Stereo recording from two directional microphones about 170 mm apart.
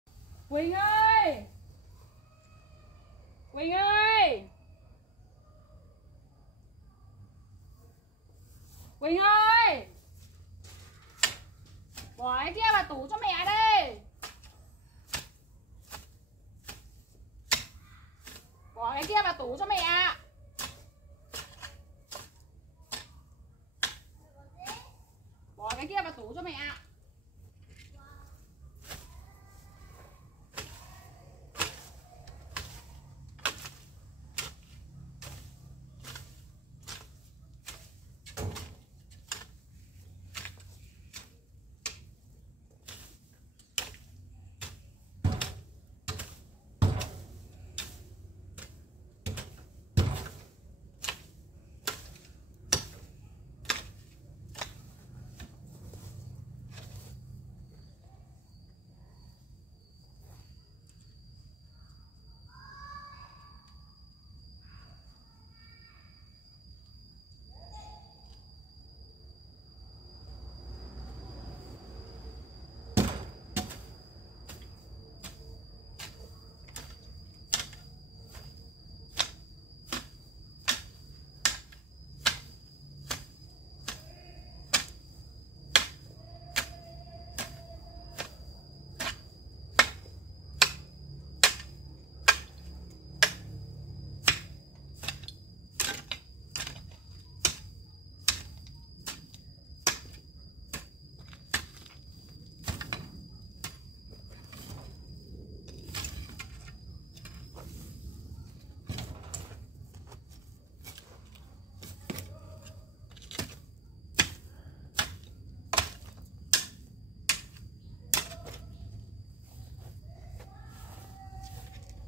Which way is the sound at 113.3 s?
Centre (ahead or behind).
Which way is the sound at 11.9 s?
10° left (ahead or behind).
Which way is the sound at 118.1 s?
15° right (ahead or behind).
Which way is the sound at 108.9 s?
35° right (ahead or behind).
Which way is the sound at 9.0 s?
35° left (ahead or behind).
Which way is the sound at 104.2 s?
25° right (ahead or behind).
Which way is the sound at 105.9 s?
30° right (ahead or behind).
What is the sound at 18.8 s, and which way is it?
A child's voice, 15° left (ahead or behind).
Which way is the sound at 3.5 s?
65° left (ahead or behind).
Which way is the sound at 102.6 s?
25° right (ahead or behind).